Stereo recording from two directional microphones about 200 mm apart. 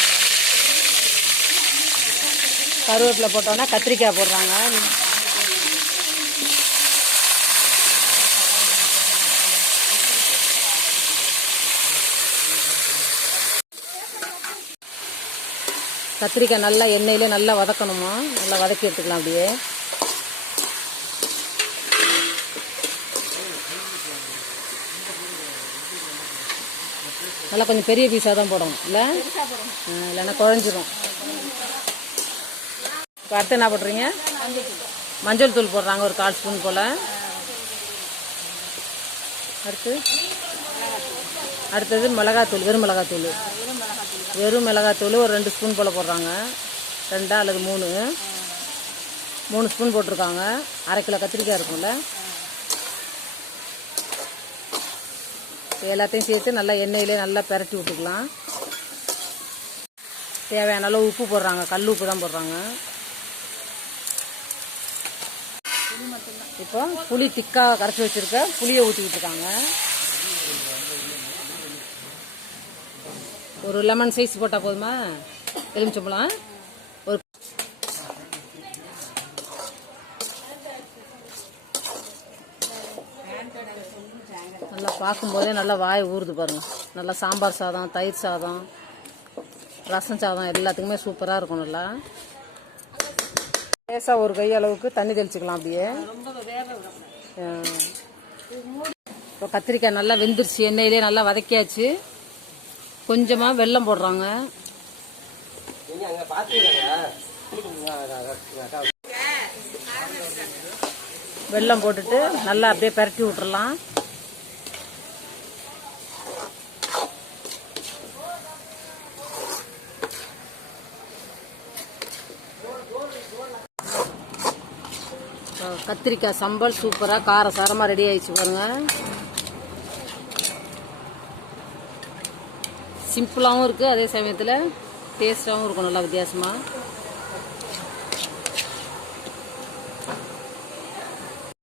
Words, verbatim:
கருவேப்பிலை போட்டோன்னா கத்திரிக்காய் போடுறாங்க. கத்திரிக்காய் நல்லா எண்ணெயிலே நல்லா வதக்கணுமா, நல்லா வதக்கி எடுத்துக்கலாம். அப்படியே நல்லா கொஞ்சம் பெரிய பீஸாக தான் போடணும், இல்லை இல்லைன்னா குழஞ்சிரும். இப்போ அடுத்து என்ன போடுறீங்க? மஞ்சள் தூள் போடுறாங்க ஒரு கால் ஸ்பூன் போல். அடுத்து அடுத்தது மிளகாத்தூள், வெறும் மிளகாத்தூள் வெறும் மிளகாத்தூள் ஒரு ரெண்டு ஸ்பூன் போல் போடுறாங்க. ரெண்டா அல்லது மூணு மூணு ஸ்பூன் போட்டிருக்காங்க. அரை கிலோ கத்திரிக்காய் இருக்கும்ல, எல்லாத்தையும் சேர்த்து நல்லா எண்ணெயிலே நல்லா பெரட்டி விட்டுக்கலாம். தேவையான அளவு உப்பு போடுறாங்க, கல் உப்பு தான் போடுறாங்க. இப்போ புளி திக்காக கரைச்சி வச்சுருக்க புளியை ஊற்றிக்கிட்டு இருக்காங்க. ஒரு லெமன் சைஸ் போட்டால் போதுமா? எலுமிச்சம்பழம் ஒரு நல்லா பார்க்கும்போதே நல்லா வாய் ஊறுது பாருங்க. நல்லா சாம்பார் சாதம், தயிர் சாதம், ரசம் சாதம் எல்லாத்துக்குமே சூப்பராக இருக்கும். நல்லா லேசாக ஒரு கை அளவுக்கு தண்ணி தெளிச்சுக்கலாம். அப்படியே இப்போ கத்திரிக்காய் நல்லா வெந்துருச்சு, எண்ணெயிலே நல்லா வதக்கியாச்சு. கொஞ்சமாக வெல்லம் போடுறாங்க. வெல்லம் போட்டுட்டு நல்லா அப்படியே பரட்டி விட்டுறலாம். கத்திரிக்காய் சம்பல் சூப்பராக காரசாரமாக ரெடி ஆயிடுச்சு பாருங்க. சிம்பிளாகவும் இருக்குது, அதே சமயத்தில் டேஸ்டாகவும் இருக்கும், நல்லா வித்தியாசமாக.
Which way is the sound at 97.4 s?
10° left (ahead or behind).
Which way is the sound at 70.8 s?
10° right (ahead or behind).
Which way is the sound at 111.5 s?
10° left (ahead or behind).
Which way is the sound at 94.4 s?
10° left (ahead or behind).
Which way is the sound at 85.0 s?
15° left (ahead or behind).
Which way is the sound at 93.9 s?
15° left (ahead or behind).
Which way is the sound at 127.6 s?
15° left (ahead or behind).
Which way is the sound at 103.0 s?
35° left (ahead or behind).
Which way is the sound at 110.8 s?
Centre (ahead or behind).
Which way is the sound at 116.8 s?
Centre (ahead or behind).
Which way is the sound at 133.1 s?
25° left (ahead or behind).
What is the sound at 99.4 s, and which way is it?
Speech, 10° left (ahead or behind).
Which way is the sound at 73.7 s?
25° left (ahead or behind).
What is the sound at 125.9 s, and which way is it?
Speech, 15° left (ahead or behind).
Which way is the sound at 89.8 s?
15° left (ahead or behind).